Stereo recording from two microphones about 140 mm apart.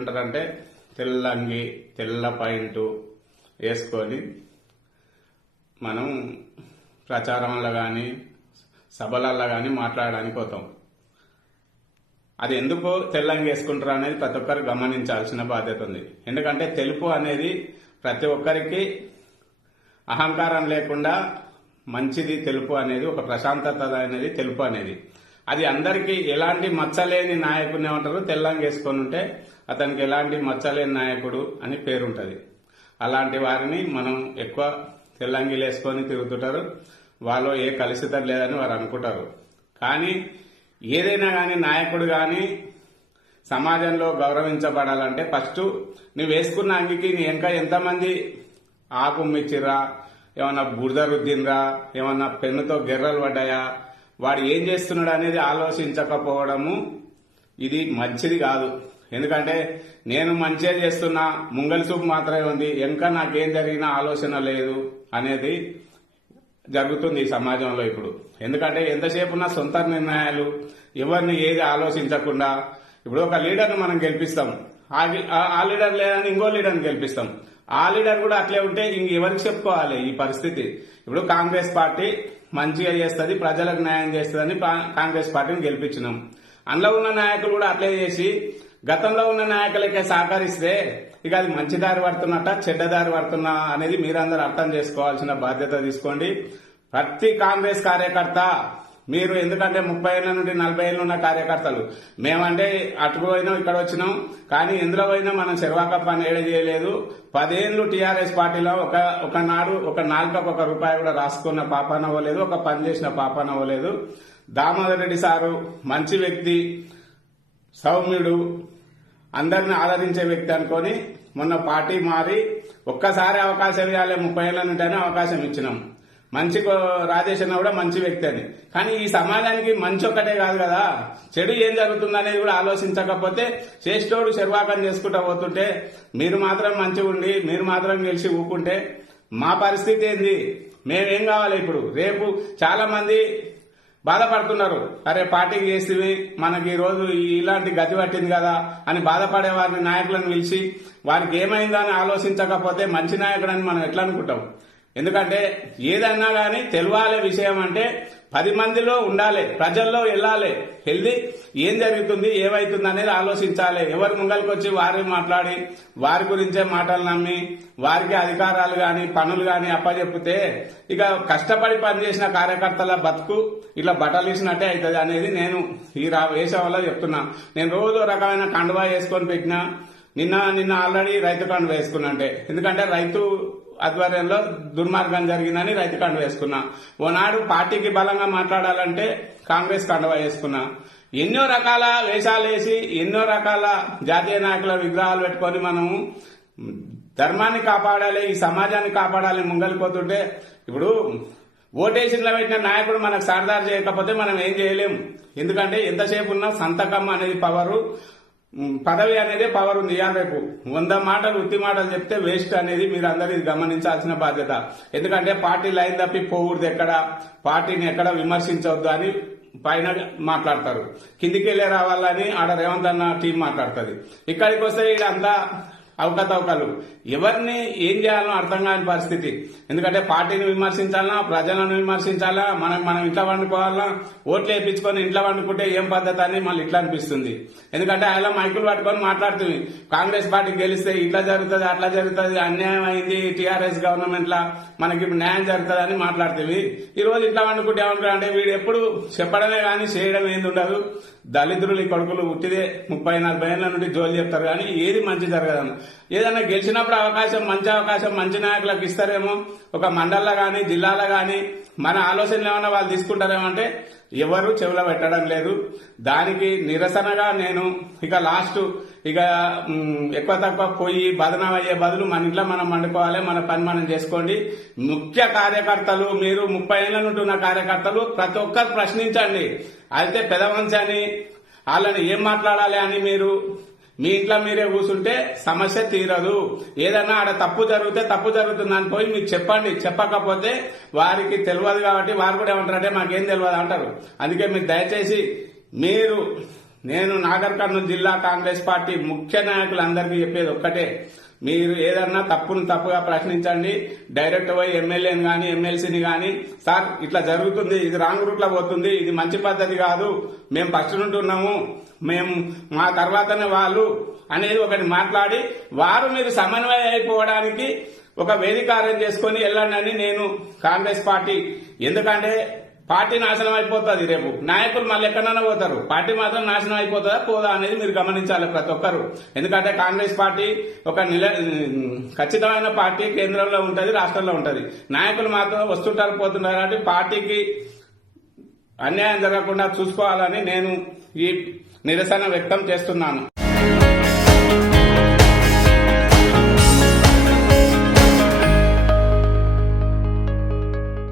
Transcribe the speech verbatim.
అంటే తెల్ల అంగి తెల్ల పాయింట్ వేసుకొని మనం ప్రచారంలో కానీ సభలల్లో కానీ మాట్లాడడానికి పోతాం. అది ఎందుకు తెల్లంగి వేసుకుంటారు అనేది ప్రతి ఒక్కరు గమనించాల్సిన బాధ్యత ఉంది. ఎందుకంటే తెలుపు అనేది ప్రతి ఒక్కరికి అహంకారం లేకుండా మంచిది. తెలుపు అనేది ఒక ప్రశాంతత అనేది తెలుపు అనేది అది అందరికీ ఎలాంటి మచ్చలేని నాయకుడిని ఏమంటారు, తెల్లంగి వేసుకొని ఉంటే అతనికి ఎలాంటి మచ్చలేని నాయకుడు అని పేరుంటది. అలాంటి వారిని మనం ఎక్కువ తెల్లంగిలు వేసుకొని తిరుగుతుంటారు. వాళ్ళు ఏ కలుషితం లేదని వారు అనుకుంటారు. కానీ ఏదైనా కానీ నాయకుడు కానీ సమాజంలో గౌరవించబడాలంటే ఫస్ట్ నువ్వు వేసుకున్న అంగికి నీ ఇంకా ఎంతమంది ఆకు మిచ్చిరా, ఏమన్నా బురద రుద్దినరా, ఏమన్నా పెన్నుతో గెర్రలు పడ్డాయా, వాడు ఏం చేస్తున్నాడు అనేది ఆలోచించకపోవడము ఇది మంచిది కాదు. ఎందుకంటే నేను మంచిగా చేస్తున్నా, ముంగలి చూపు మాత్రమే ఉంది, ఇంకా నాకేం జరిగినా ఆలోచన లేదు అనేది జరుగుతుంది ఈ సమాజంలో ఇప్పుడు. ఎందుకంటే ఎంతసేపు ఉన్న సొంత నిర్ణయాలు, ఎవరిని ఏది ఆలోచించకుండా. ఇప్పుడు ఒక లీడర్ను మనం గెలిపిస్తాం, ఆ లీడర్ లేదని ఇంకో లీడర్ని గెలిపిస్తాం. ఆ లీడర్ కూడా అట్లే ఉంటే ఇంక ఎవరికి చెప్పుకోవాలి ఈ పరిస్థితి? ఇప్పుడు కాంగ్రెస్ పార్టీ మంచిగా చేస్తుంది, ప్రజలకు న్యాయం చేస్తుందని కాంగ్రెస్ పార్టీని గెలిపించినాం. అందులో ఉన్న నాయకులు కూడా అట్లే చేసి గతంలో ఉన్న నాయకులకే సహకరిస్తే ఇక అది మంచి దారి పడుతున్నట్ట చెడ్డదారి పడుతున్నా అనేది మీరందరూ అర్థం చేసుకోవాల్సిన బాధ్యత తీసుకోండి. ప్రతి కాంగ్రెస్ కార్యకర్త మీరు, ఎందుకంటే ముప్పై ఏళ్ల నుండి నలభై ఏళ్ళు ఉన్న కార్యకర్తలు మేమంటే అటు పోయినాం ఇక్కడ వచ్చినాం, కానీ ఎందులో పోయినా మనం చెరువాక పని ఏడ చేయలేదు. పదేళ్లు టీఆర్ఎస్ పార్టీలో ఒక ఒకనాడు ఒక నాలుకకు ఒక రూపాయి కూడా రాసుకున్న పాపాన అవ్వలేదు, ఒక పని చేసిన పాపాన అవ్వలేదు. దామోదర్ రెడ్డి సారు మంచి వ్యక్తి, సౌమ్యుడు, అందరిని ఆదరించే వ్యక్తి అనుకొని మొన్న పార్టీ మారి ఒక్కసారి అవకాశం ఇవ్వాలి, ముప్పై ఏళ్ల నుండి అవకాశం ఇచ్చినాం. మంచి రాజేష్ అన్న కూడా మంచి వ్యక్తి అని. కానీ ఈ సమాజానికి మంచి ఒక్కటే కాదు కదా, చెడు ఏం జరుగుతుందనేది కూడా ఆలోచించకపోతే చేష్టోడు శర్వాకం చేసుకుంటూ పోతుంటే మీరు మాత్రం మంచిగా ఉండి మీరు మాత్రం గెలిచి ఊకుంటే మా పరిస్థితి ఏంది? మేమేం కావాలి? ఇప్పుడు రేపు చాలా మంది బాధపడుతున్నారు, అరే పార్టీకి చేసి మనకి ఈ రోజు ఇలాంటి గతి పట్టింది కదా అని బాధపడే వారిని నాయకులను పిలిచి వారికి ఏమైందని ఆలోచించకపోతే మంచి నాయకుడు అని మనం ఎట్లా అనుకుంటాం? ఎందుకంటే ఏదన్నా కానీ తెలవాలి విషయం అంటే పది మందిలో ఉండాలి, ప్రజల్లో వెళ్ళాలి, వెళ్ళి ఏం జరుగుతుంది ఏమైతుంది అనేది ఆలోచించాలి. ఎవరి ముంగలికి వచ్చి వారి మాట్లాడి వారి గురించే మాటలు నమ్మి వారికి అధికారాలు గాని పనులు గాని అప్పచెప్పితే ఇక కష్టపడి పనిచేసిన కార్యకర్తల బతుకు ఇట్లా బట్టలిసినట్టే అవుతుంది అనేది నేను ఈ వేసవలో చెప్తున్నా. నేను రోజు రకమైన కండువా వేసుకొని పెట్టినా, నిన్న నిన్న ఆల్రెడీ రైతు కండువా వేసుకున్నా. అంటే ఎందుకంటే రైతు ఆధ్వర్యంలో దుర్మార్గం జరిగిందని రైతు కండువా వేసుకున్నా. ఓనాడు పార్టీకి బలంగా మాట్లాడాలంటే కాంగ్రెస్ కండువా వేసుకున్నా. ఎన్నో రకాల వేషాలు వేసి ఎన్నో రకాల జాతీయ నాయకుల విగ్రహాలు పెట్టుకొని మనం ధర్మాన్ని కాపాడాలి, ఈ సమాజాన్ని కాపాడాలి ముంగలిపోతుంటే ఇప్పుడు ఓటేషన్లో పెట్టిన నాయకుడు మనకు సర్దార్ చేయకపోతే మనం ఏం చేయలేము. ఎందుకంటే ఎంతసేపు ఉన్నా సంతకం అనేది పవరు, పదవి అనేది పవర్ ఉంది. ఇవాళ రేపు వంద మాటలు ఉత్తి మాటలు చెప్తే వేస్ట్ అనేది మీరు అందరూ గమనించాల్సిన బాధ్యత. ఎందుకంటే పార్టీ లైన్ తప్పి పోకూడదు, ఎక్కడ పార్టీని ఎక్కడ విమర్శించవద్దు అని పైన మాట్లాడతారు, కిందికి వెళ్ళే రావాలని ఆడ రేవంత్ అన్న టీం మాట్లాడుతుంది. ఇక్కడికి వస్తే వీళ్ళంతా అవకతవకలు, ఎవరిని ఏం చేయాలో అర్థం కాని పరిస్థితి. ఎందుకంటే పార్టీని విమర్శించాలా, ప్రజలను విమర్శించాలా, మనం మనం ఇంట్లో వండుకోవాలా, ఓట్లు వేయించుకొని ఇంట్లో వండుకుంటే ఏం పద్ధతి అని మళ్ళీ ఇట్లా అనిపిస్తుంది. ఎందుకంటే ఆయన మైకులు పట్టుకొని మాట్లాడుతుంది, కాంగ్రెస్ పార్టీ గెలిస్తే ఇట్లా జరుగుతుంది, అట్లా జరుగుతుంది, అన్యాయం అయింది టీఆర్ఎస్ గవర్నమెంట్ లా, మనకి న్యాయం జరుగుతుంది అని మాట్లాడుతుంది. ఈ రోజు ఇట్లా వండుకుంటే ఏమంటారు అంటే వీడు ఎప్పుడు చెప్పడమే కానీ చేయడం ఏంది ఉండదు. దళితులు ఈ కొడుకులు ఉట్టిదే ముప్పై నలభై ఏళ్ల నుండి జోలు చెప్తారు కానీ ఏది మంచి జరగదన్న. ఏదన్నా గెలిచినప్పుడు అవకాశం, మంచి అవకాశం మంచి నాయకులకు ఇస్తారేమో, ఒక మండల్లో గాని జిల్లాలో గాని మన ఆలోచనలు ఏమన్నా వాళ్ళు తీసుకుంటారేమో అంటే ఎవరు చెవులో పెట్టడం లేదు. దానికి నిరసనగా నేను ఇక లాస్ట్ ఇక ఎక్కువ తక్కువ పోయి బదనాం అయ్యే బదులు మన ఇంట్లో మనం వండుకోవాలి, మన పని మనం చేసుకోండి. ముఖ్య కార్యకర్తలు, మీరు ముప్పై ఏళ్ల నుండి ఉన్న కార్యకర్తలు ప్రతి ఒక్కరు ప్రశ్నించండి. అయితే పెద్ద మనిషి అని వాళ్ళని ఏం మాట్లాడాలి అని మీరు మీ ఇంట్లో మీరే కూర్చుంటే సమస్య తీరదు. ఏదన్నా ఆడ తప్పు జరిగితే తప్పు జరుగుతుందని పోయి మీకు చెప్పండి. చెప్పకపోతే వారికి తెలియదు కాబట్టి వారు కూడా ఏమంటారంటే మాకేం తెలియదు అంటారు. అందుకే మీరు దయచేసి మీరు నేను నాగర్ కర్నూలు జిల్లా కాంగ్రెస్ పార్టీ ముఖ్య నాయకులందరికీ చెప్పేది ఒక్కటే, మీరు ఏదన్నా తప్పును తప్పుగా ప్రశ్నించండి. డైరెక్ట్ పోయి ఎమ్మెల్యేని గాని ఎమ్మెల్సీని గాని సార్ ఇట్లా జరుగుతుంది, ఇది రాంగ్ రూట్ లో పోతుంది, ఇది మంచి పద్ధతి కాదు, మేము ఫస్ట్ నుండి ఉన్నాము, మేము మా తర్వాతనే వాళ్ళు అనేది ఒకటి మాట్లాడి వారు మీరు సమన్వయం అయిపోవడానికి ఒక వేదిక అరేంజ్ చేసుకుని వెళ్ళండి అని నేను కాంగ్రెస్ పార్టీ. ఎందుకంటే పార్టీ నాశనం అయిపోతుంది, రేపు నాయకులు మళ్ళీ ఎక్కడైనా పోతారు, పార్టీ మాత్రం నాశనం అయిపోతుందా పోదా అనేది మీరు గమనించాలి ప్రతి ఒక్కరు. ఎందుకంటే కాంగ్రెస్ పార్టీ ఒక నిల ఖచ్చితమైన పార్టీ, కేంద్రంలో ఉంటది, రాష్ట్రంలో ఉంటది. నాయకులు మాత్రం వస్తుంటారు పోతుంటారు కాబట్టి పార్టీకి అన్యాయం జరగకుండా చూసుకోవాలని నేను ఈ నిరసన వ్యక్తం చేస్తున్నాను.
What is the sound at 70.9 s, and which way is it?
A man's voice, centre (ahead or behind).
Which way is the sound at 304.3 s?
Centre (ahead or behind).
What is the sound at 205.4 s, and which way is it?
A man's voice, centre (ahead or behind).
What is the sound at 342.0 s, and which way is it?
A man's voice, 10° left (ahead or behind).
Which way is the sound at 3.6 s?
Centre (ahead or behind).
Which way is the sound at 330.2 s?
5° left (ahead or behind).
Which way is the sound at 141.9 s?
Centre (ahead or behind).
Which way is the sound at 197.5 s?
Centre (ahead or behind).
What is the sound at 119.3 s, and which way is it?
A man's voice, centre (ahead or behind).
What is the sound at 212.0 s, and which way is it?
A man's voice, centre (ahead or behind).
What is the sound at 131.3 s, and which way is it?
A man's voice, centre (ahead or behind).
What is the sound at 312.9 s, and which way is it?
A man's voice, centre (ahead or behind).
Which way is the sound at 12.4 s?
Centre (ahead or behind).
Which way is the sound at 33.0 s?
Centre (ahead or behind).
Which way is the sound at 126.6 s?
Centre (ahead or behind).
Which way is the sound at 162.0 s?
Centre (ahead or behind).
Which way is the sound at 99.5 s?
Centre (ahead or behind).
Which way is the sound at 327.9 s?
Centre (ahead or behind).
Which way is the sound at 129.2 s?
Centre (ahead or behind).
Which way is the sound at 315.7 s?
Centre (ahead or behind).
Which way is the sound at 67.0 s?
Centre (ahead or behind).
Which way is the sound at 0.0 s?
Centre (ahead or behind).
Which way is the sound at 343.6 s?
Centre (ahead or behind).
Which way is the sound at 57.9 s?
Centre (ahead or behind).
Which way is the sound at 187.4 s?
Centre (ahead or behind).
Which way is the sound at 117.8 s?
Centre (ahead or behind).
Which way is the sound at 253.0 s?
Centre (ahead or behind).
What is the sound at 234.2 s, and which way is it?
A man's voice, centre (ahead or behind).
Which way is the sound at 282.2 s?
Centre (ahead or behind).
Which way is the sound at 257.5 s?
Centre (ahead or behind).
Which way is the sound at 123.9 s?
5° left (ahead or behind).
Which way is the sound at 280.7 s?
5° left (ahead or behind).